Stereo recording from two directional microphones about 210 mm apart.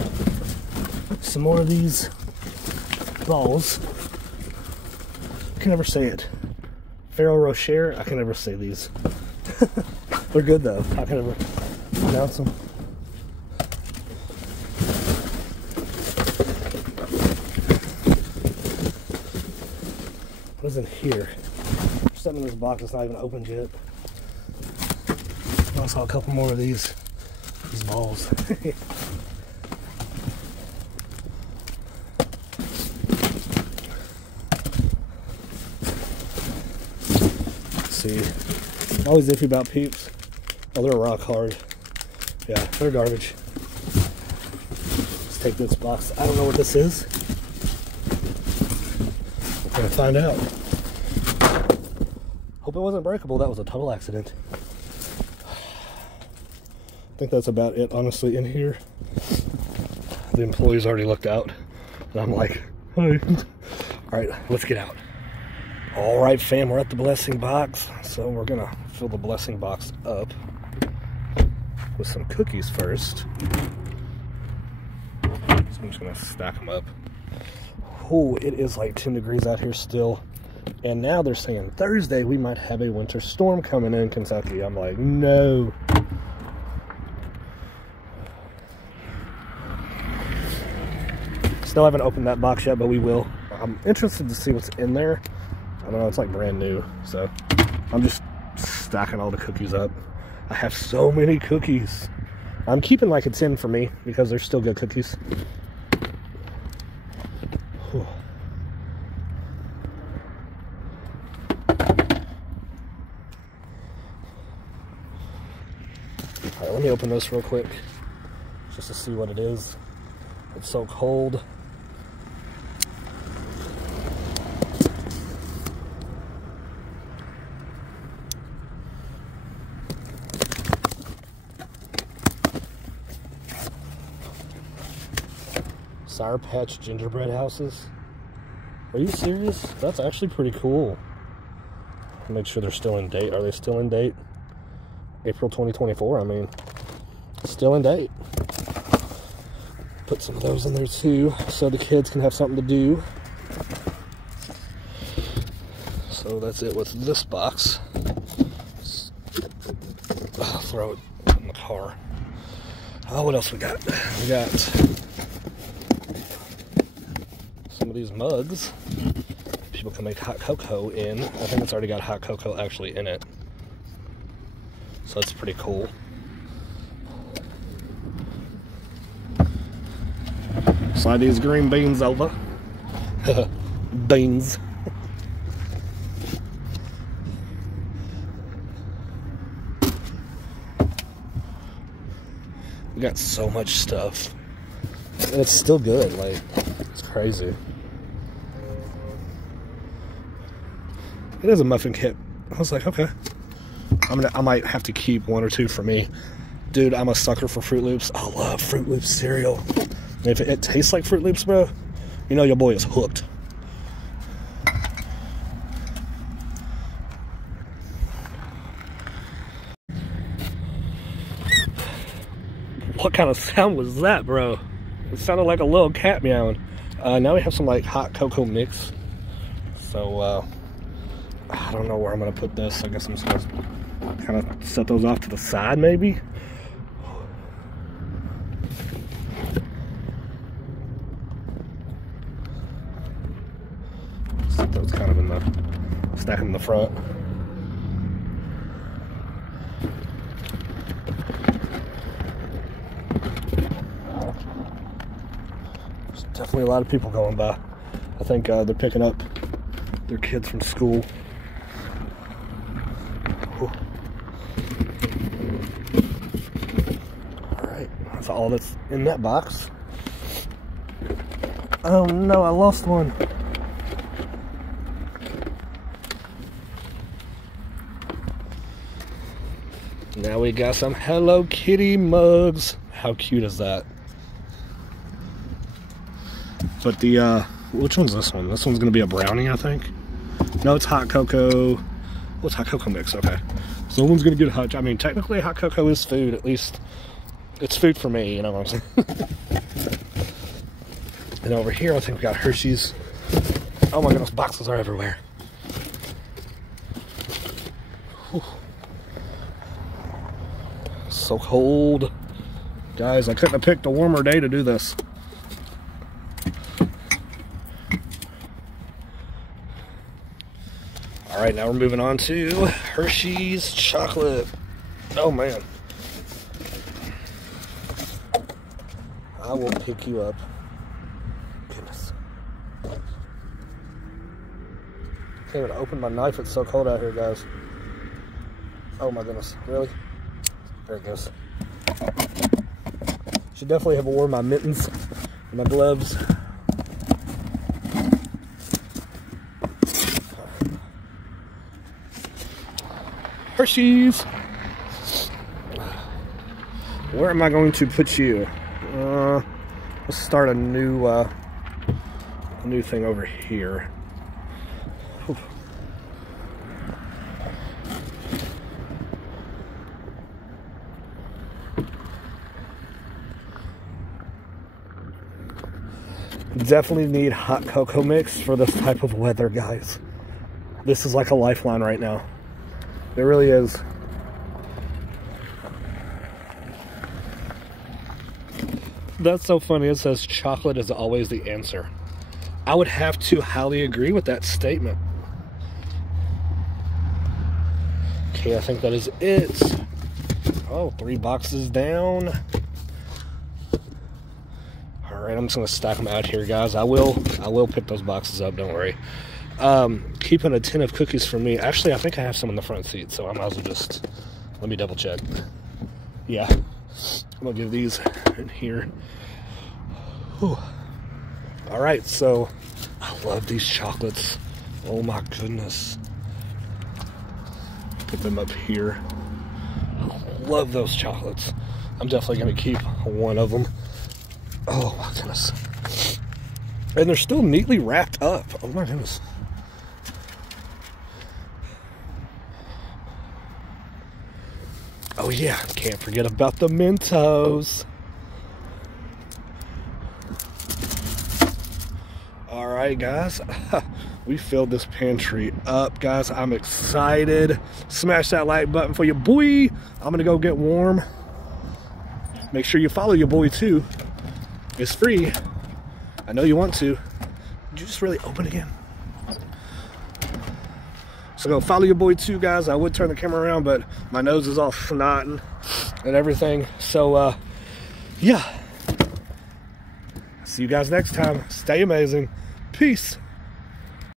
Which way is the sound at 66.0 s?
15° left (ahead or behind).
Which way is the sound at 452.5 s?
5° left (ahead or behind).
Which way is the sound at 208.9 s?
20° left (ahead or behind).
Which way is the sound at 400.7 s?
5° right (ahead or behind).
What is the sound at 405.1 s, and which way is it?
Speech, 5° right (ahead or behind).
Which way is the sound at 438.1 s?
10° left (ahead or behind).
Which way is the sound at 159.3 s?
70° left (ahead or behind).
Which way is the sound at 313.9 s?
5° left (ahead or behind).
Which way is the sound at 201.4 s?
5° left (ahead or behind).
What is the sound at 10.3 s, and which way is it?
Speech, 15° left (ahead or behind).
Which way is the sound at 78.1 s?
10° left (ahead or behind).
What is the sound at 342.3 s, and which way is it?
Vehicle, centre (ahead or behind).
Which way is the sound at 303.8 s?
5° left (ahead or behind).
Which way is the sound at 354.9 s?
15° left (ahead or behind).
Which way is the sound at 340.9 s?
15° right (ahead or behind).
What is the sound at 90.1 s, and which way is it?
Boat, 75° left (ahead or behind).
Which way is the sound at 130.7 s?
5° right (ahead or behind).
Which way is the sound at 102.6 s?
20° left (ahead or behind).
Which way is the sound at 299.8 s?
35° left (ahead or behind).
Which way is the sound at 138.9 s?
25° right (ahead or behind).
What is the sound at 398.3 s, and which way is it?
Speech, 5° left (ahead or behind).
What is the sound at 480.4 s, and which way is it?
Speech, 10° left (ahead or behind).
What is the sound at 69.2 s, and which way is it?
Speech, 15° left (ahead or behind).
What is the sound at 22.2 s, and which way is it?
Speech, 25° left (ahead or behind).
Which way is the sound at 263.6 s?
10° left (ahead or behind).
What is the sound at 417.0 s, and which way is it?
Speech, 20° left (ahead or behind).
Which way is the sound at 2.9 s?
25° left (ahead or behind).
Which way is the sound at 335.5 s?
20° right (ahead or behind).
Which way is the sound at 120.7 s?
25° right (ahead or behind).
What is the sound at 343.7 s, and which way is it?
Speech, 15° right (ahead or behind).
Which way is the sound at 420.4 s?
Centre (ahead or behind).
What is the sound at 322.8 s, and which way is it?
Speech, centre (ahead or behind).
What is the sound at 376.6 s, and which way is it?
Speech, 10° left (ahead or behind).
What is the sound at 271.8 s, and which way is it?
Speech, 10° left (ahead or behind).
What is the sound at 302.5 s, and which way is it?
Speech, 20° left (ahead or behind).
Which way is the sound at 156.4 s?
5° left (ahead or behind).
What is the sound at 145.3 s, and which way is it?
Speech, 20° right (ahead or behind).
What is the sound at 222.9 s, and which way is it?
Speech, 5° left (ahead or behind).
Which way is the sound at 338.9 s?
20° right (ahead or behind).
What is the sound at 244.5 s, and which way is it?
Music, 15° left (ahead or behind).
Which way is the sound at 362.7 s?
10° left (ahead or behind).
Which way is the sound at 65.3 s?
75° left (ahead or behind).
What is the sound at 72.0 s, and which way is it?
Speech, 15° left (ahead or behind).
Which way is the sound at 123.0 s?
70° left (ahead or behind).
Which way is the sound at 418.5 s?
Centre (ahead or behind).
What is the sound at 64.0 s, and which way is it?
Speech, 10° left (ahead or behind).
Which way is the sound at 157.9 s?
40° left (ahead or behind).